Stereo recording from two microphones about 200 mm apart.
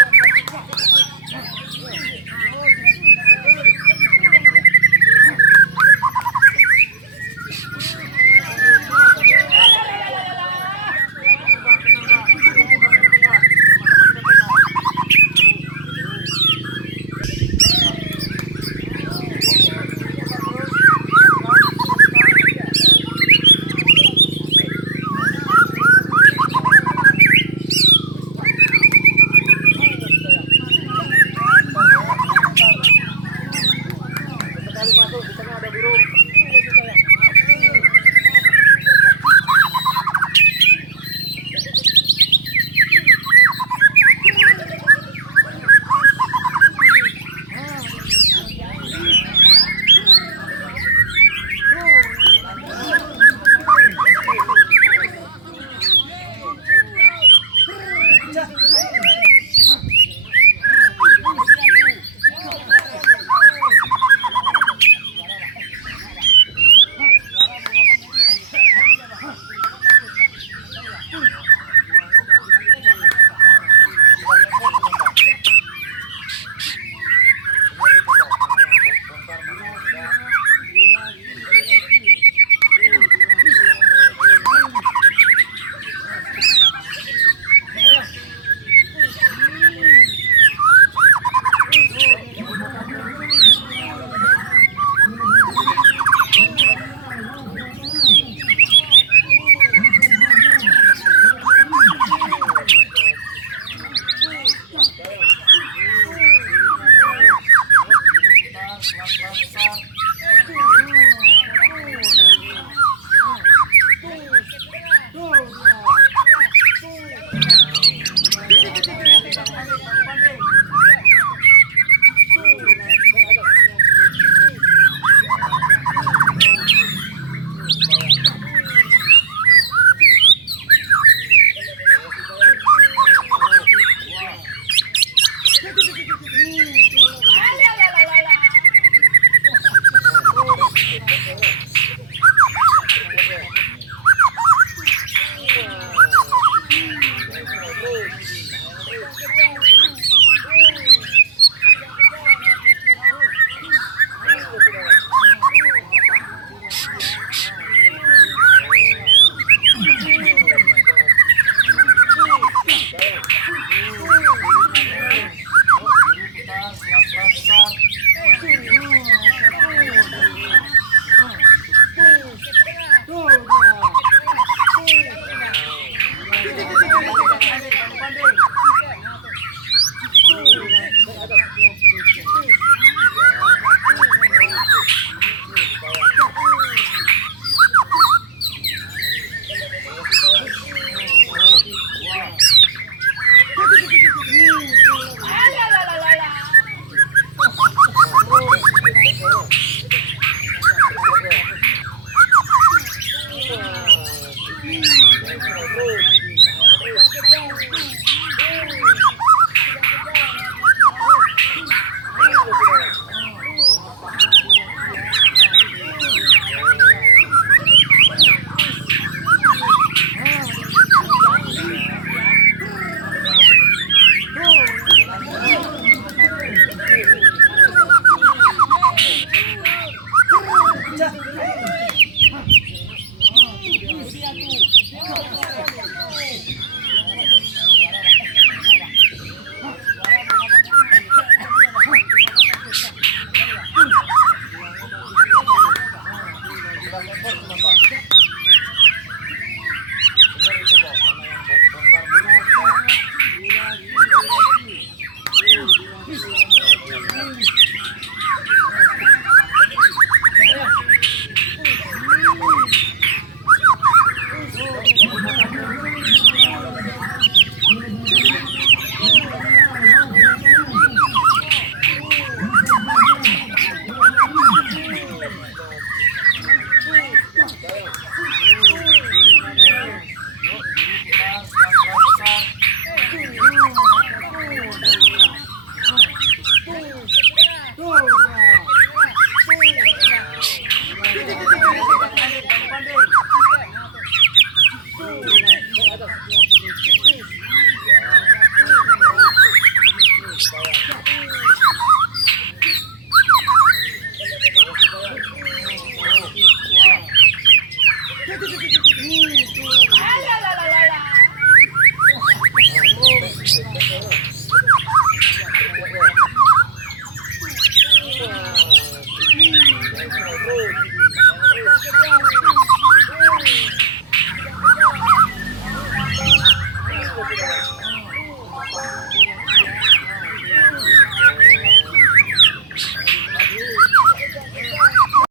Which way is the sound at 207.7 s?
25° right (ahead or behind).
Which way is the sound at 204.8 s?
25° right (ahead or behind).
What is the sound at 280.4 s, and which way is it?
Bird, 20° right (ahead or behind).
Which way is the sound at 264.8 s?
25° right (ahead or behind).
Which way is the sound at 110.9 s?
25° right (ahead or behind).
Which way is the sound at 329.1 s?
20° right (ahead or behind).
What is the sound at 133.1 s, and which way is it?
Squawk, 20° right (ahead or behind).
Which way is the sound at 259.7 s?
25° right (ahead or behind).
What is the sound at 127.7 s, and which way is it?
Bird, 25° right (ahead or behind).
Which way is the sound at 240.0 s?
25° right (ahead or behind).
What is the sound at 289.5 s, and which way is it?
Bird, 25° right (ahead or behind).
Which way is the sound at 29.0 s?
25° left (ahead or behind).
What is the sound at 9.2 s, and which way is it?
Bird, 15° right (ahead or behind).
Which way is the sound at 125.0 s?
20° right (ahead or behind).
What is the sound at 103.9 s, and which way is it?
Chirp, 20° right (ahead or behind).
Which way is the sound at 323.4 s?
25° right (ahead or behind).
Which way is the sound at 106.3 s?
20° right (ahead or behind).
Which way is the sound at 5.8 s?
30° right (ahead or behind).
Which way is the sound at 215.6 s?
25° right (ahead or behind).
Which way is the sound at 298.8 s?
20° right (ahead or behind).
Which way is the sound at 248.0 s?
20° right (ahead or behind).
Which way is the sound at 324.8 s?
10° right (ahead or behind).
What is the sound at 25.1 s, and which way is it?
Wild animals, 15° right (ahead or behind).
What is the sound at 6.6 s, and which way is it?
Bird, 15° right (ahead or behind).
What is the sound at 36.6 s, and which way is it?
Bird, 75° right (ahead or behind).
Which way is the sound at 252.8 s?
25° right (ahead or behind).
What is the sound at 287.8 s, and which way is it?
Whistling, 25° right (ahead or behind).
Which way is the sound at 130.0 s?
25° right (ahead or behind).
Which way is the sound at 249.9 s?
20° right (ahead or behind).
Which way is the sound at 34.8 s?
15° right (ahead or behind).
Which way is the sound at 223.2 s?
20° right (ahead or behind).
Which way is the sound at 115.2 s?
25° right (ahead or behind).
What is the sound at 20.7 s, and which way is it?
Wild animals, 15° right (ahead or behind).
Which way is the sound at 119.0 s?
25° right (ahead or behind).